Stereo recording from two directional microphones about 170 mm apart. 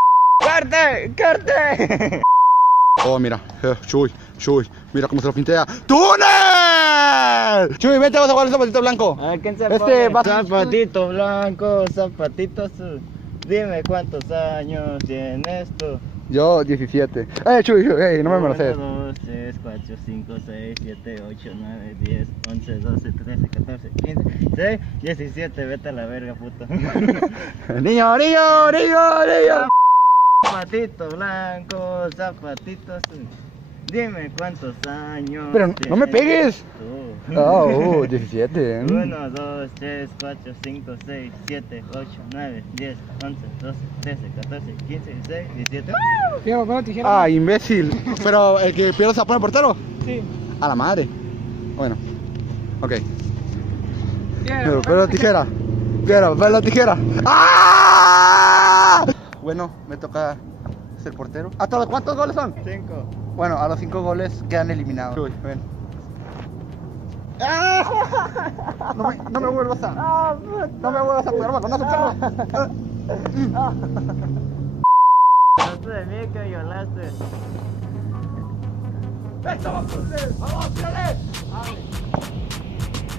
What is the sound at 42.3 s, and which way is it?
Speech, 10° left (ahead or behind).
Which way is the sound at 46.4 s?
20° right (ahead or behind).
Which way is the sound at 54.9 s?
15° left (ahead or behind).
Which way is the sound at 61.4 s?
Centre (ahead or behind).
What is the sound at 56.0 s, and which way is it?
Cattle, 15° left (ahead or behind).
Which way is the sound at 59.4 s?
Centre (ahead or behind).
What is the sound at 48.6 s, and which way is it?
Speech, 40° left (ahead or behind).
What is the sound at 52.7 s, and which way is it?
Speech, 15° left (ahead or behind).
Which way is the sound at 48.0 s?
25° left (ahead or behind).